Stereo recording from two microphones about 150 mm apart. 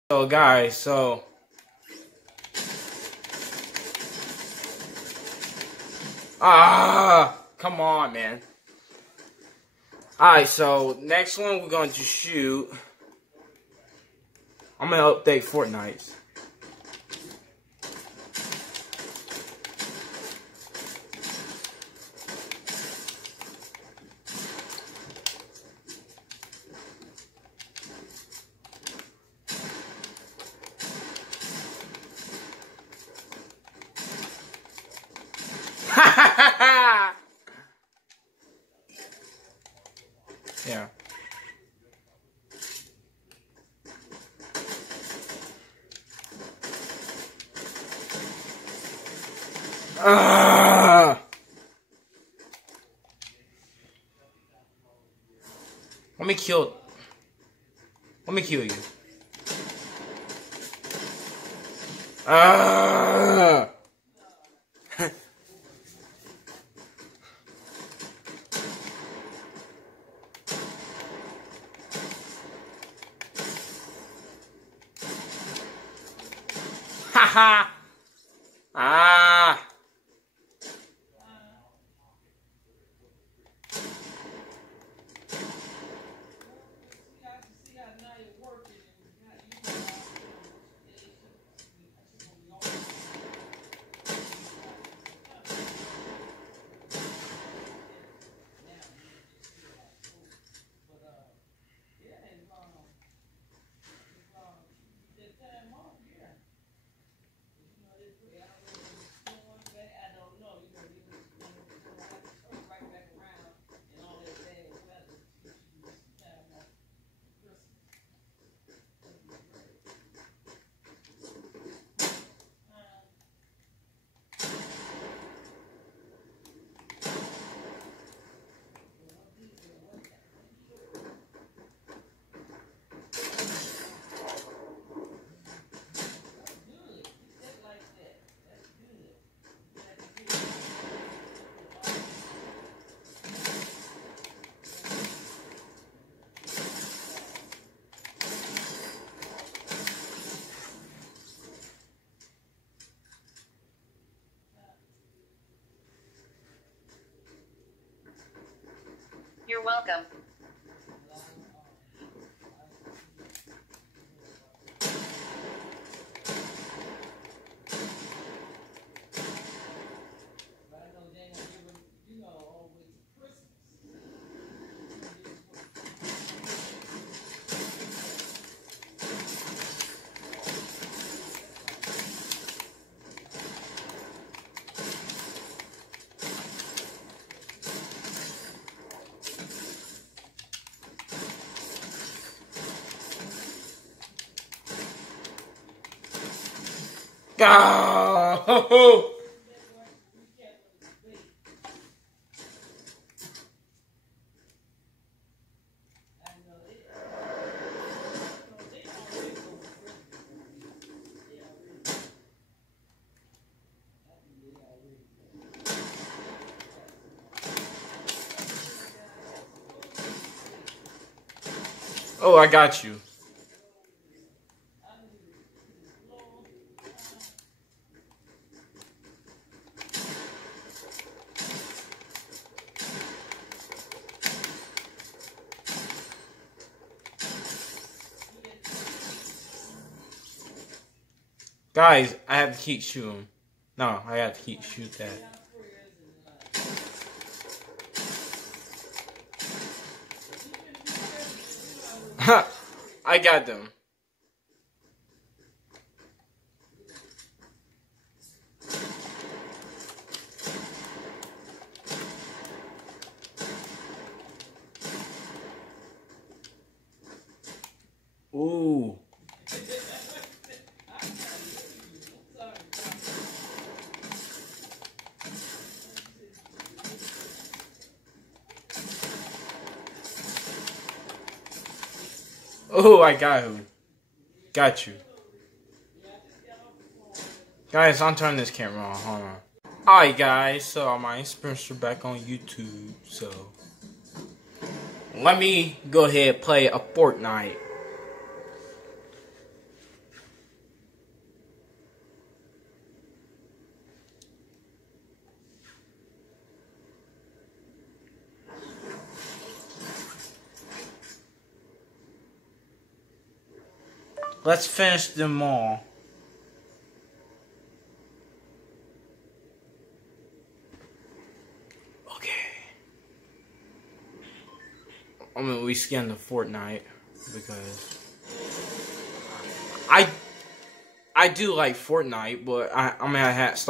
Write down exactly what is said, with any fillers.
So guys, so ah, come on, man. Alright, so next one we're going to shoot. I'm gonna update Fortnite. Yeah. Ah. Let me kill. Let me kill you. Ah. Haha. Ah. You're welcome. Oh! Oh, I got you. Guys, I have to heat shoot him. No, I have to heat shoot that. I got them. Ooh. Oh, I got who. Got you. Guys, I'm turning this camera on. Hold on. Alright, guys. So, my Spencer back on YouTube. So, let me go ahead and play a Fortnite. Let's finish them all. Okay. I'm gonna reskin the Fortnite because I I do like Fortnite, but I I mean I had.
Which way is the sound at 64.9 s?
10° left (ahead or behind).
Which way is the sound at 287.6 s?
5° left (ahead or behind).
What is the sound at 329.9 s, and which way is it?
Speech, 5° left (ahead or behind).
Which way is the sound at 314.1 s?
Centre (ahead or behind).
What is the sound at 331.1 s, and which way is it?
Speech, centre (ahead or behind).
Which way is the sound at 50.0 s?
5° left (ahead or behind).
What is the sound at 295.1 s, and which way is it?
Speech, centre (ahead or behind).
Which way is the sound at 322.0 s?
5° left (ahead or behind).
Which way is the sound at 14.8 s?
20° left (ahead or behind).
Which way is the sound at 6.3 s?
Centre (ahead or behind).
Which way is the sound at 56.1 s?
Centre (ahead or behind).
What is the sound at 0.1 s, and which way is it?
Speech, 5° left (ahead or behind).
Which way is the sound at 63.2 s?
25° left (ahead or behind).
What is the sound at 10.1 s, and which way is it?
Speech, 10° left (ahead or behind).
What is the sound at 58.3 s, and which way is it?
Speech, 5° left (ahead or behind).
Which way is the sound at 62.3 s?
Centre (ahead or behind).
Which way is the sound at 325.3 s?
10° left (ahead or behind).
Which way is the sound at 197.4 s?
Centre (ahead or behind).